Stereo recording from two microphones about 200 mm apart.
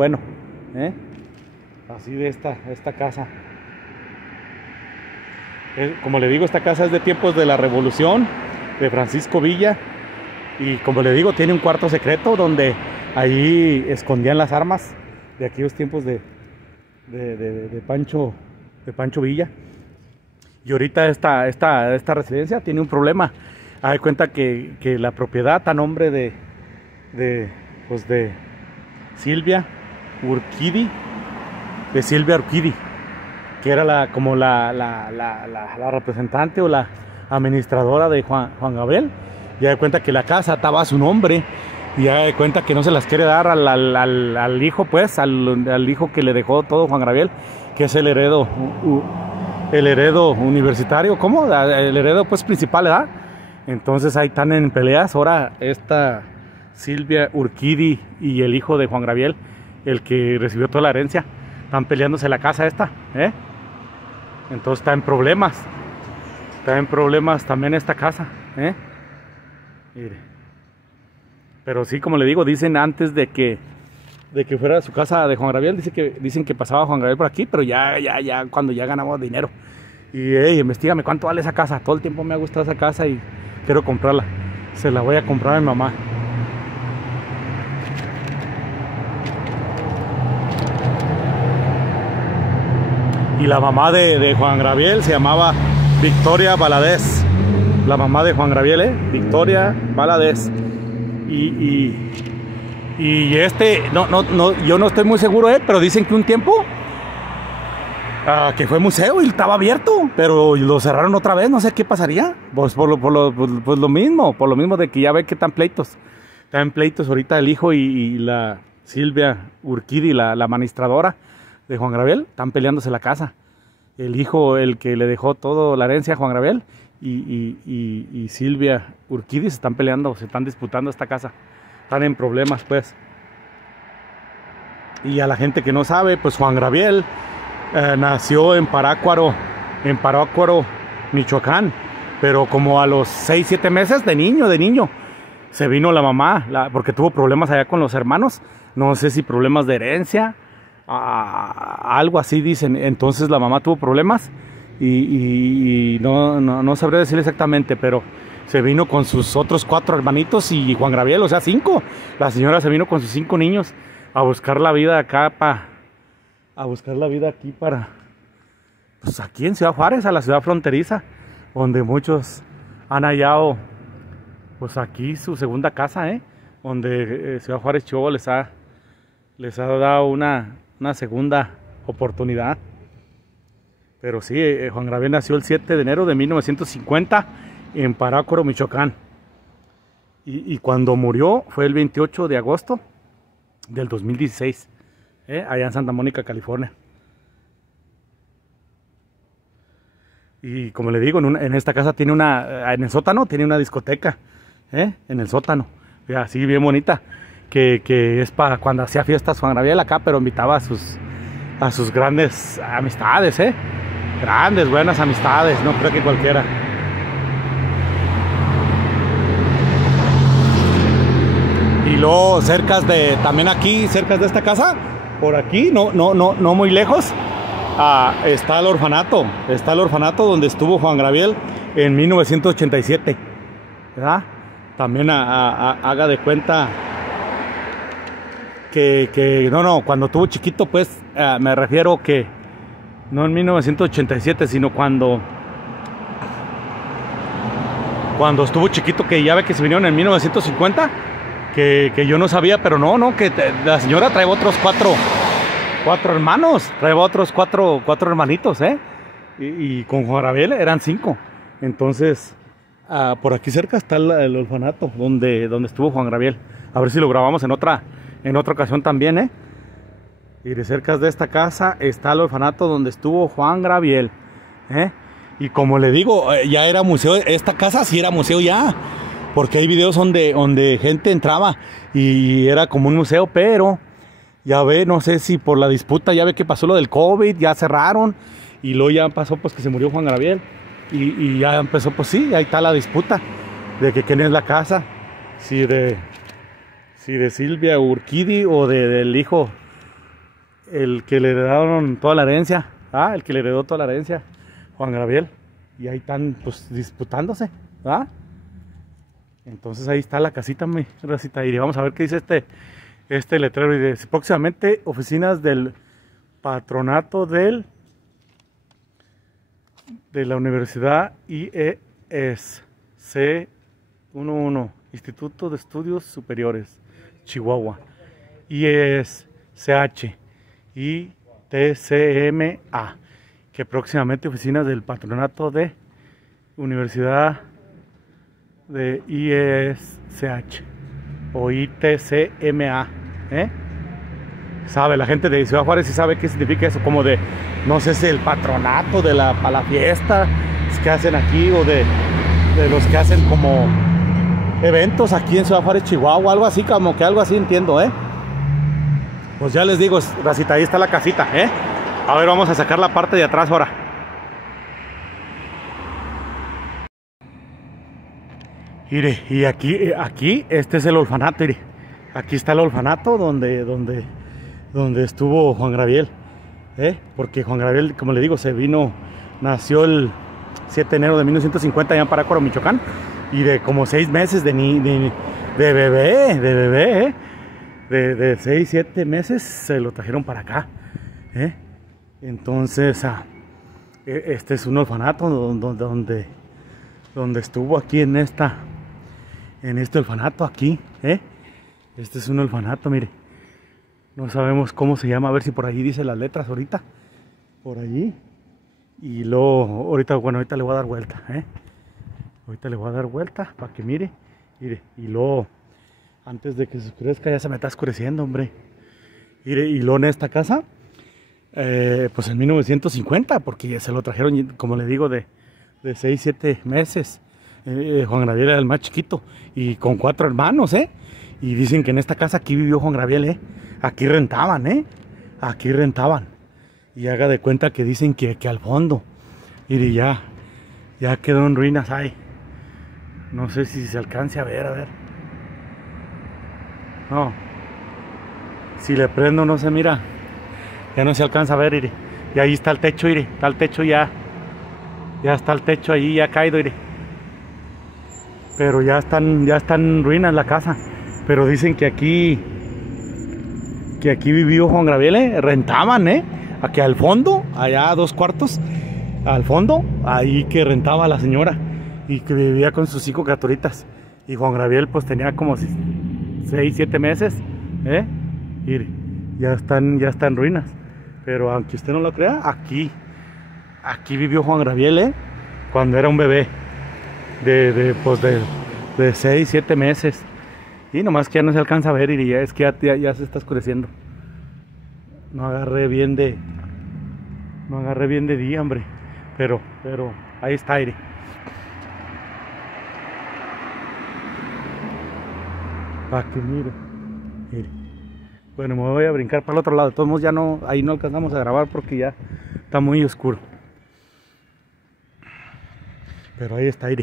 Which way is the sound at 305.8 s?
20° right (ahead or behind).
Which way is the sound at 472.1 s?
20° right (ahead or behind).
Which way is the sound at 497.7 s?
5° left (ahead or behind).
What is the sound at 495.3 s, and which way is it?
Speech, 10° right (ahead or behind).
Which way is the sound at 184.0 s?
10° right (ahead or behind).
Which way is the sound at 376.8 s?
25° right (ahead or behind).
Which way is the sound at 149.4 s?
Centre (ahead or behind).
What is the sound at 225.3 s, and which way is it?
Speech, 40° right (ahead or behind).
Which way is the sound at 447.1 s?
10° right (ahead or behind).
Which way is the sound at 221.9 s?
10° right (ahead or behind).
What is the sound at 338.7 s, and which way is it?
Speech, 5° right (ahead or behind).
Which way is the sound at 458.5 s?
10° right (ahead or behind).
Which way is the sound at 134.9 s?
15° right (ahead or behind).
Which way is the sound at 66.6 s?
5° right (ahead or behind).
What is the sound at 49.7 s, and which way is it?
A man's voice, centre (ahead or behind).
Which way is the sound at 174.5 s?
10° right (ahead or behind).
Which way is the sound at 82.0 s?
30° right (ahead or behind).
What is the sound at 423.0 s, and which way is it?
Speech, 25° right (ahead or behind).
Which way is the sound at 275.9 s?
30° right (ahead or behind).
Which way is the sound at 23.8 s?
15° right (ahead or behind).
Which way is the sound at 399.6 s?
15° right (ahead or behind).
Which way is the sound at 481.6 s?
35° right (ahead or behind).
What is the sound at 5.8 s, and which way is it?
Speech, 25° right (ahead or behind).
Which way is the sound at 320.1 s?
5° right (ahead or behind).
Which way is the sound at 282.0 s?
25° right (ahead or behind).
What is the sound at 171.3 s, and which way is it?
A man's voice, 15° right (ahead or behind).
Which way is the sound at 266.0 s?
5° right (ahead or behind).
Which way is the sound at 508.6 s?
5° left (ahead or behind).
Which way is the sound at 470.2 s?
30° right (ahead or behind).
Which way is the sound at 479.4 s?
15° right (ahead or behind).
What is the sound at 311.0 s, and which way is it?
Speech, 10° left (ahead or behind).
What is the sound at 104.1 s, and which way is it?
Speech, 15° right (ahead or behind).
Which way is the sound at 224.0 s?
35° right (ahead or behind).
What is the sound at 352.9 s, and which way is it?
Speech, 10° right (ahead or behind).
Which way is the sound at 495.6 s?
25° right (ahead or behind).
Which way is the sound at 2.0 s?
20° right (ahead or behind).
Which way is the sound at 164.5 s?
10° right (ahead or behind).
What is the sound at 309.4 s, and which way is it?
Speech, 15° right (ahead or behind).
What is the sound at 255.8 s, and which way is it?
Speech, 10° left (ahead or behind).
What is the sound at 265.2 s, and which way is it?
Speech, centre (ahead or behind).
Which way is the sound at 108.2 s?
15° right (ahead or behind).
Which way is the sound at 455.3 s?
Centre (ahead or behind).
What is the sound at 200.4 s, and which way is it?
Speech, 10° right (ahead or behind).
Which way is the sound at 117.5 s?
5° right (ahead or behind).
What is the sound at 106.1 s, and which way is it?
Speech, 10° right (ahead or behind).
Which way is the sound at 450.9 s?
35° right (ahead or behind).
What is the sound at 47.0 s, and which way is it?
Speech, 15° right (ahead or behind).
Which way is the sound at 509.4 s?
10° right (ahead or behind).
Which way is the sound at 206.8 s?
10° right (ahead or behind).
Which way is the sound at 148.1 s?
15° right (ahead or behind).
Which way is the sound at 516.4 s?
20° right (ahead or behind).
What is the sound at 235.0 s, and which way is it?
Speech, 25° right (ahead or behind).